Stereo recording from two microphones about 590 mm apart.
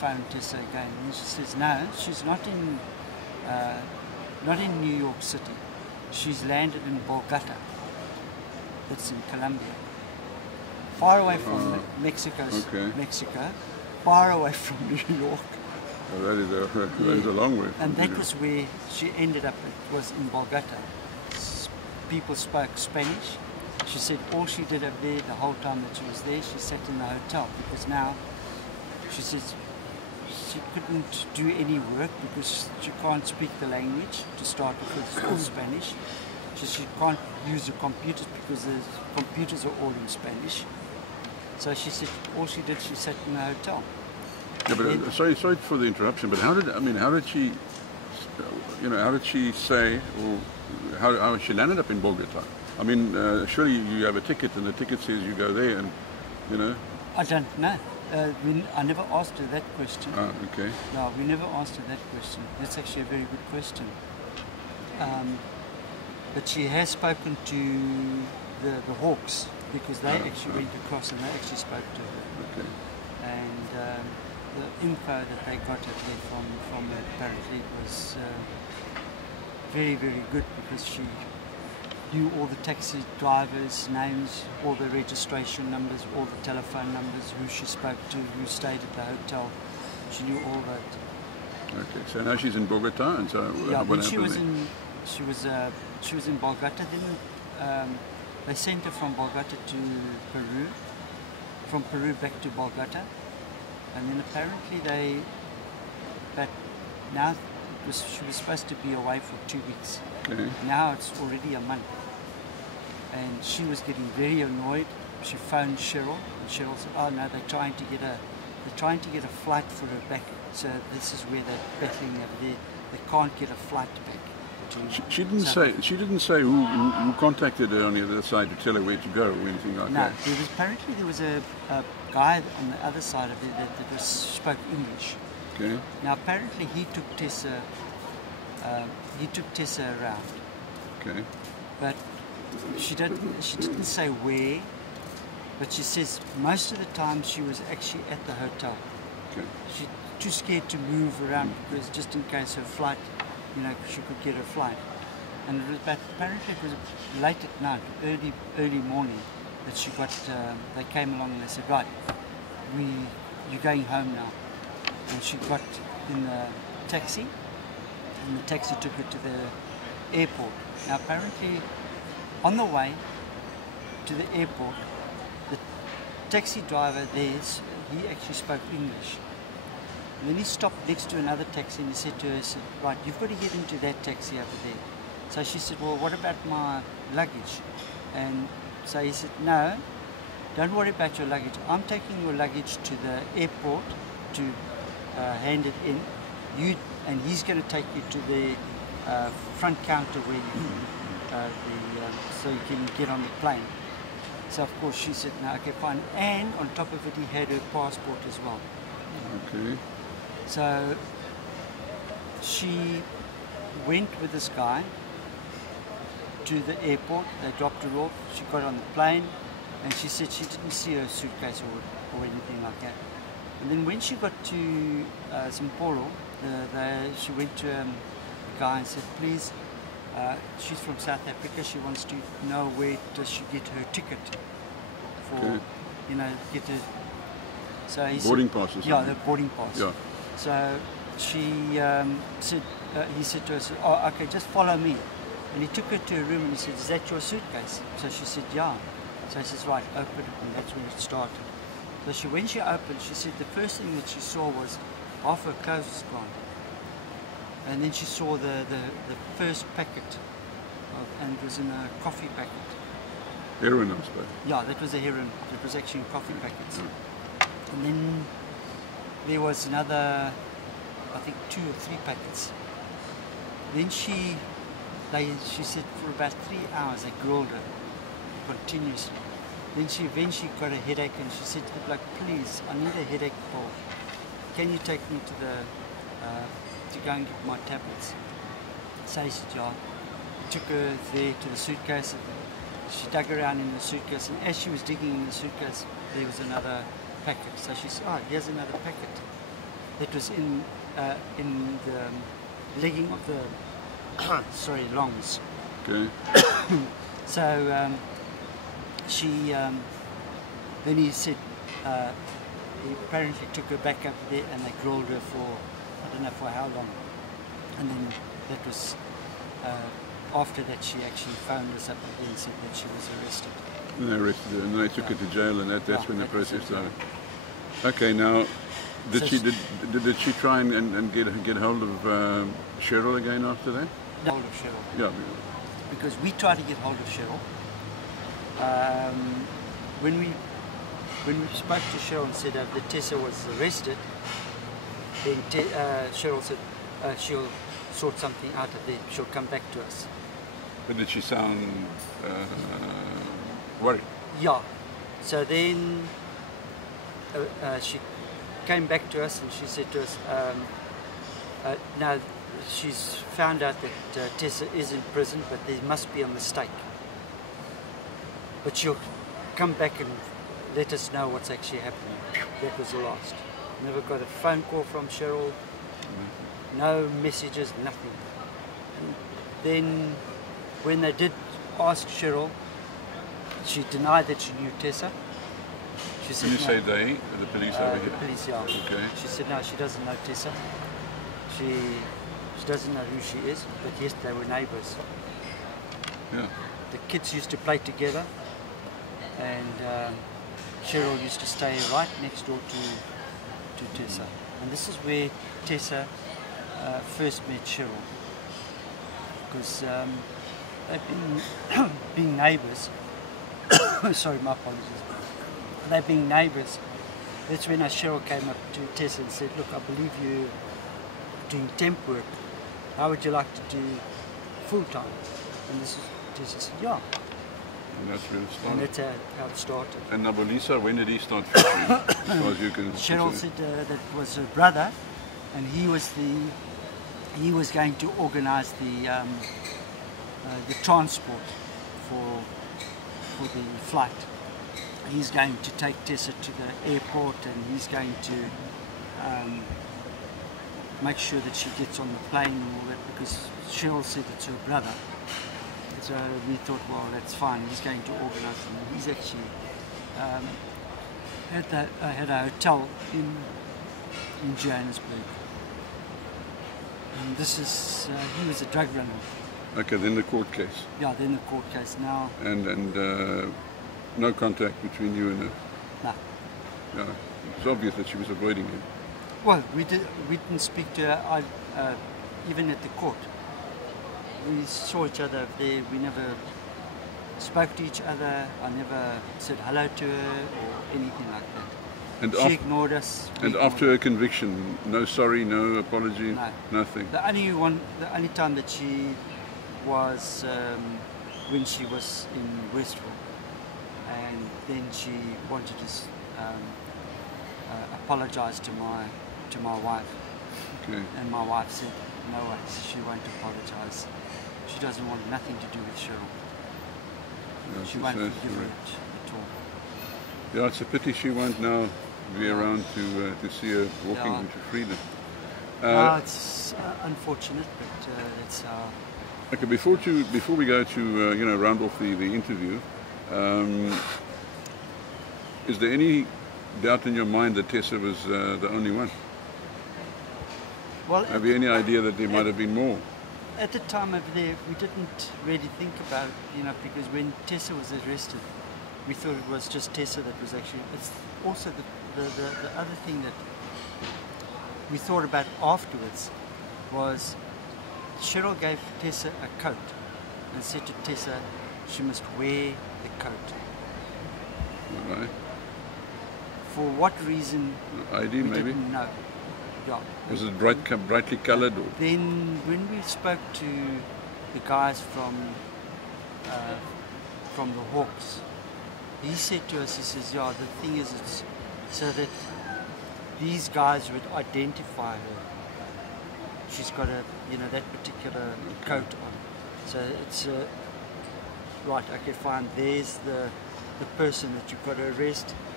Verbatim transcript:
phoned Tessa again and she says, no, she's not in, uh, not in New York City. She's landed in Bogota. It's in Colombia. Far away from uh, Mexico, okay. Mexico, far away from New York. Oh, that is a, that yeah. is a long way. And that was where she ended up, it was in Bogota. People spoke Spanish. She said all she did up there the whole time that she was there, she sat in the hotel, because now she says she couldn't do any work because she can't speak the language to start with, it's all Spanish. So she can't use the computers because the computers are all in Spanish. So she said all she did, she sat in the hotel. Yeah, but uh, sorry, sorry for the interruption. But how did I mean? How did she? You know, how did she say? Or how, how she landed up in Bogota? I mean, uh, surely you have a ticket, and the ticket says you go there, and you know. I don't know. Uh, we, I never asked her that question. Ah, okay. No, we never asked her that question. That's actually a very good question. Um, but she has spoken to the, the Hawks, because they oh, actually oh. went across and they actually spoke to her. Okay. And um, the info that they got at her from, from her apparently was uh, very, very good, because she knew all the taxi drivers' names, all the registration numbers, all the telephone numbers, who she spoke to, who stayed at the hotel. She knew all that. Okay, so now she's in Bogota, and so yeah, when she was there? in she was uh, she was in Bogota. Then um, they sent her from Bogota to Peru, from Peru back to Bogota, and then apparently they. But now it was, she was supposed to be away for two weeks. Okay. Now it's already a month. And she was getting very annoyed. She phoned Cheryl, and Cheryl said, oh no, they're trying to get a they're trying to get a flight for her back. So this is where they're battling over there. They can't get a flight back. She, she didn't say she didn't say who, who, who contacted her on the other side to tell her where to go or anything like no, that. No, there was apparently there was a, a guy on the other side of it that, that was, spoke English. Okay. Now apparently he took Tessa uh, he took Tessa around. Okay. But she didn't she didn't say where, but she says most of the time she was actually at the hotel. Okay. She too scared to move around mm. because just in case her flight, you know, she could get her flight. And it was, but apparently it was late at night, early early morning, that she got. Um, they came along and they said, right, we you're going home now. And she got in the taxi, and the taxi took her to the airport. Now apparently, on the way to the airport, the taxi driver there, he actually spoke English. And then he stopped next to another taxi and he said to her, said, right, you've got to get into that taxi over there. So she said, well, what about my luggage? And so he said, no, don't worry about your luggage. I'm taking your luggage to the airport to uh, hand it in. You, and he's going to take you to the uh, front counter where you, uh, the, uh, so you can get on the plane. So of course she said, no, okay, fine. And on top of it, he had her passport as well. Okay. So she went with this guy to the airport. They dropped her off. She got on the plane, and she said she didn't see her suitcase or, or anything like that. And then when she got to uh, São Paulo, uh, they, she went to um, a guy and said, please, uh, she's from South Africa. She wants to know where does she get her ticket for, okay. you know, get her. So he boarding said, pass. Yeah, the boarding pass. Yeah. So she um, said, uh, he said to her, said, oh, okay, just follow me. And he took her to a room and he said, is that your suitcase? So she said, yeah. So he says, right, open it, and that's when it started. So she, when she opened, she said the first thing that she saw was half her clothes was gone. And then she saw the, the, the first packet, of, and it was in a coffee packet. Heroin, I suppose. Yeah, that was a heroin. It was actually in coffee packets. Mm. And then there was another, I think two or three packets. Then she, they, she said for about three hours they grilled her continuously. Then she eventually got a headache and she said to the bloke, please, I need a headache pill. Can you take me to the, uh, to go and get my tablets? So he said, yeah. Took her there to the suitcase. She dug around in the suitcase, and as she was digging in the suitcase, there was another packet. So she said, oh, here's another packet. that was in uh, in the legging of the sorry longs. Okay. So um, she um, then he said uh, he apparently took her back up there and they grilled her for I don't know for how long, and then that was uh, after that she actually phoned us up again and said that she was arrested. And they arrested her and they took yeah. her to jail, and that, that's yeah, when the process started. Okay, now did so she did, did did she try and, and, and get get hold of uh, Cheryl again after that? Hold of Cheryl. Yeah. Because we tried to get hold of Cheryl. Um, when we when we spoke to Cheryl and said uh, that Tessa was arrested, then te uh, Cheryl said uh, she'll sort something out of there. She'll come back to us. But did she sound uh, worried? Yeah. So then uh, uh, she came back to us and she said to us, um, uh, now she's found out that uh, Tessa is in prison, but there must be a mistake. But she'll come back and let us know what's actually happening. That was the last. Never got a phone call from Cheryl, no messages, nothing. And then when they did ask Cheryl, she denied that she knew Tessa. She said, Did you no. say they, the police uh, over here? The police, yeah. Okay. She said no, she doesn't know Tessa. She, she doesn't know who she is, but yes, they were neighbours. Yeah. The kids used to play together, and um, Cheryl used to stay right next door to, to Tessa. And this is where Tessa uh, first met Cheryl. Because um, they've been being neighbours. Sorry, my apologies. They've been neighbours. That's when Cheryl came up to Tessa and said, look, I believe you're doing temp work. How would you like to do full-time? And this is, Tessa said, yeah. And that's where it started. And that's how it started. And Nabulisa, when did he start fishing? As far as you can Cheryl said uh, that was her brother, and he was the he was going to organise the um, uh, the transport for for the flight. He's going to take Tessa to the airport, and he's going to um, make sure that she gets on the plane and all that, because Cheryl said it's her brother. So we thought, well, that's fine. He's going to organise it. And he's actually um, at, the, uh, at a hotel in in Johannesburg. And this is uh, he was a drug runner. Okay, then the court case. Yeah, then the court case now. And and uh, no contact between you and her. No. No, it was obvious that she was avoiding him. Well, we did. We didn't speak to her uh, even at the court. We saw each other there, we never spoke to each other, I never said hello to her or anything like that. And she ignored us. And ignored after her conviction, no sorry, no apology, no. nothing? The only one, the only time that she was um, when she was in Westville, and then she wanted to um, uh, apologise to my, to my wife. Okay. And my wife said, no way, she won't apologise. She doesn't want nothing to do with Cheryl. Yeah, she won't forgive her at all. Yeah, it's a pity she won't now be around to uh, to see her walking yeah. into freedom. Uh, no, it's uh, unfortunate, but uh, it's. Uh, okay, before to before we go to uh, you know round off the the interview, um, is there any doubt in your mind that Tessa was uh, the only one? Well, have you any idea that there might have been more? At the time over there, we didn't really think about, you know, because when Tessa was arrested, we thought it was just Tessa that was actually. It's also the the, the, the other thing that we thought about afterwards was Cheryl gave Tessa a coat and said to Tessa she must wear the coat. Right. For what reason? I D we maybe. Didn't know. Yeah. Was it bright, brightly coloured? Or? Then when we spoke to the guys from uh, from the Hawks, he said to us, he says, yeah, the thing is it's so that these guys would identify her. She's got a, you know, that particular coat on. So it's, uh, right, okay, fine, there's the, the person that you've got to arrest.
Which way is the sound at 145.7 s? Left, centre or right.
Right.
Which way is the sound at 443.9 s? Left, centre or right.
Right.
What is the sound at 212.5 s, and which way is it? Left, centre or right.
Speech, right.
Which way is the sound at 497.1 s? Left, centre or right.
Right.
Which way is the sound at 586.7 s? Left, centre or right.
Right.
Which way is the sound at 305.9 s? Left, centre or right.
Right.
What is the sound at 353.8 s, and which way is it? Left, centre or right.
Speech, right.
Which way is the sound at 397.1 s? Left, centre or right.
Right.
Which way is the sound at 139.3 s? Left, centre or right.
Right.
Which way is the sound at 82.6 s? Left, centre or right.
Right.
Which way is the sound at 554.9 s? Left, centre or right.
Right.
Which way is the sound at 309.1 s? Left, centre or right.
Right.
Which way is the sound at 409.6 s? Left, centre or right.
Right.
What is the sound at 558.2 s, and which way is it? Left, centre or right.
Speech, right.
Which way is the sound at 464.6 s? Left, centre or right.
Right.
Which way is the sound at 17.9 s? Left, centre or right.
Right.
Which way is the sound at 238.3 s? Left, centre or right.
Right.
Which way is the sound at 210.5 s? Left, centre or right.
Right.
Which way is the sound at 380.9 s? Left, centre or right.
Right.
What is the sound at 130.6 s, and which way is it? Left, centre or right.
Speech, right.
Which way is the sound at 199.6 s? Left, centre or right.
Right.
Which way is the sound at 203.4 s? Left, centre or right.
Right.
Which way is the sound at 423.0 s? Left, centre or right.
Right.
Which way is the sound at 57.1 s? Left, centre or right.
Right.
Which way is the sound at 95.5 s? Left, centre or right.
Right.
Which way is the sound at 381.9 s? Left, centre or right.
Right.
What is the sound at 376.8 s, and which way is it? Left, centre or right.
Speech, right.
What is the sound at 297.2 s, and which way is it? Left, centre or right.
Speech, right.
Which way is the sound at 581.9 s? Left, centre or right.
Right.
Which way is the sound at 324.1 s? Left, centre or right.
Right.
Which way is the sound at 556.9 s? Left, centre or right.
Right.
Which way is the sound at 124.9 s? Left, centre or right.
Right.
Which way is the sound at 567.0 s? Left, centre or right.
Right.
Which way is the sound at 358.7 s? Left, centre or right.
Right.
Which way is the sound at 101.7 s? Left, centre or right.
Right.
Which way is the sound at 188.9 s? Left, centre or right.
Right.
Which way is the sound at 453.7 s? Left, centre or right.
Right.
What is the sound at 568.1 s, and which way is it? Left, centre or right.
Speech, centre.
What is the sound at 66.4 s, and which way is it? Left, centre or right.
Speech, right.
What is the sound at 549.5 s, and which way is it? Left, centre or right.
Speech, right.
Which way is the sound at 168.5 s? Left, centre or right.
Right.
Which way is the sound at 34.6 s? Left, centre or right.
Right.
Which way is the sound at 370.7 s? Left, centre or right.
Right.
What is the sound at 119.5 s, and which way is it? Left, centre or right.
Speech, right.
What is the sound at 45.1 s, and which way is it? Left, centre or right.
Speech, right.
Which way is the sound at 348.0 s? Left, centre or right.
Right.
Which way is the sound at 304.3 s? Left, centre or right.
Right.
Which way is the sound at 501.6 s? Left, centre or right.
Right.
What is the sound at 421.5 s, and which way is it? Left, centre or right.
Speech, right.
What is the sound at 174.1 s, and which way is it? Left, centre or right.
Speech, right.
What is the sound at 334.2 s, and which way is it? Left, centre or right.
Speech, right.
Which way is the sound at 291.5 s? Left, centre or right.
Right.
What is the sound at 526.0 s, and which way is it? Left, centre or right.
Speech, right.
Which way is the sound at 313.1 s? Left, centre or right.
Right.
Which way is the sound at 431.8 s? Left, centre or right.
Right.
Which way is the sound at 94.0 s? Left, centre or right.
Right.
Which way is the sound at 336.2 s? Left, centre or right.
Right.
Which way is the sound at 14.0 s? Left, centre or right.
Right.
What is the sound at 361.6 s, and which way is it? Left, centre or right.
Speech, right.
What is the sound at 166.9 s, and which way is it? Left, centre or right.
Speech, right.